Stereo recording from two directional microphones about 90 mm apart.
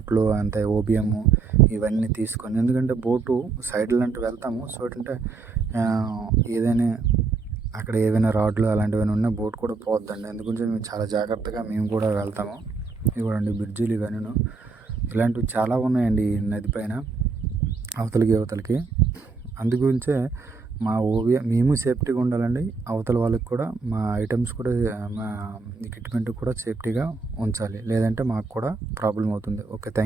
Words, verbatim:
జిప్లు అంటే ఓబిఎం ఇవన్నీ తీసుకొని, ఎందుకంటే బోటు సైడ్లు అంటే వెళ్తాము. సో ఏంటంటే ఏదైనా అక్కడ ఏవైనా రాడ్లు అలాంటివన్నీ ఉన్నా బోట్ కూడా పోద్దండి. అందుగురించి మేము చాలా జాగ్రత్తగా మేము కూడా వెళ్తాము. ఇవ్వండి బ్రిడ్జిలు ఇవన్నీ ఇలాంటివి చాలా ఉన్నాయండి ఈ నది పైన అవతలకి అవతలకి. అందుగురించే మా ఓవియ మేము సేఫ్టీగా ఉండాలండి, అవతల వాళ్ళకి కూడా మా ఐటమ్స్ కూడా మా ఎక్విప్మెంట్ కూడా సేఫ్టీగా ఉంచాలి, లేదంటే మాకు కూడా ప్రాబ్లం అవుతుంది. Okay, thank you.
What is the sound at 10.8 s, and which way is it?
Speech, 50° right (ahead or behind).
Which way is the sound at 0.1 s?
30° right (ahead or behind).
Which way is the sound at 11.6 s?
20° right (ahead or behind).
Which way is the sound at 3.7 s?
30° right (ahead or behind).